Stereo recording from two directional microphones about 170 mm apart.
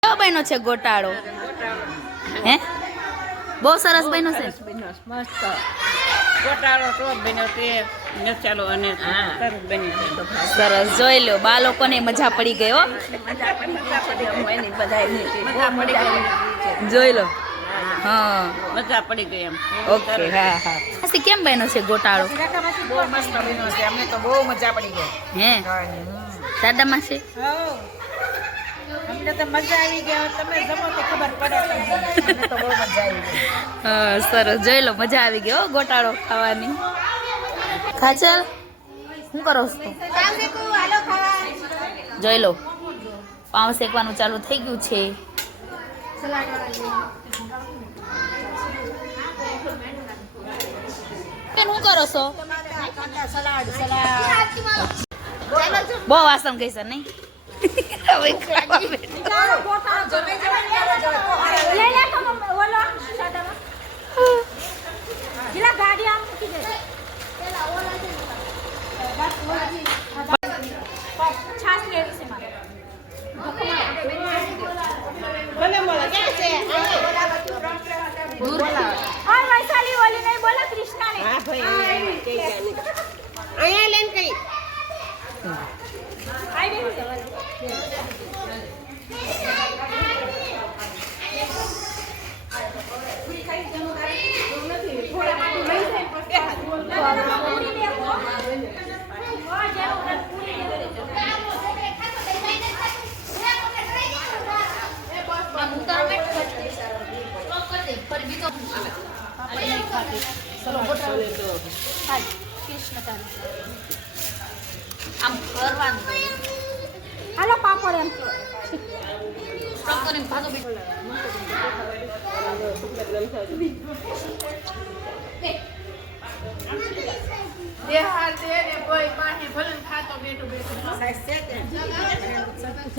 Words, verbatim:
કેવો બન્યો છે ગોટાળો? હે બહુ સરસ બન્યો છે, મસ્ત ગોટાળો ટોપ બન્યો છે, મસાલો અને સરસ બન્યો છે. સરસ, જોઈ લો બા લોકોને મજા પડી ગઈ હો, જોઈ લો. હા મજા પડી ગઈ એમ. ઓકે હા હા. પછી કેમ બન્યો છે ગોટાળો? બહુ મસ્ત બન્યો છે, અમને તો બહુ મજા પડી ગઈ. હે દાદામાં છે? અમને તો મજા આવી ગઈ, તમે જમો તો ખબર પડે. અમને તો બહુ મજા આવી ગઈ. હા સરસ, જોઈ લો મજા આવી ગઈ હો ગોટાળો ખાવાની. ખાચલ શું કરો છો? જોઈ લો પાઉં શેકવાનું ચાલુ થઈ ગયું છે. શું કરો છો? બહુ વાસણ ગઈ છે નહીં? આમ કરવાનું હાલો પાપડ એમ સ્ટોપ કરીને ભાગો બે હાલ દે ને કોઈ પાણી ભલે ખાતો બેઠું બેઠું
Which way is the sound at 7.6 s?
35° left (ahead or behind).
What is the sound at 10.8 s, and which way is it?
A woman's voice, centre (ahead or behind).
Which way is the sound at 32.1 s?
10° left (ahead or behind).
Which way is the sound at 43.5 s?
10° left (ahead or behind).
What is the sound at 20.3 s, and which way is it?
A woman's voice, 5° left (ahead or behind).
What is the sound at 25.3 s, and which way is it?
A woman's voice, 10° left (ahead or behind).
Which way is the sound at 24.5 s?
25° left (ahead or behind).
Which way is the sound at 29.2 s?
15° left (ahead or behind).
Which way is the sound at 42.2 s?
10° left (ahead or behind).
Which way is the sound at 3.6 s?
10° right (ahead or behind).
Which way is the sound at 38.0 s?
15° left (ahead or behind).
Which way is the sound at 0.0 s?
Centre (ahead or behind).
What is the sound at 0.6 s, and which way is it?
A woman's voice, 5° left (ahead or behind).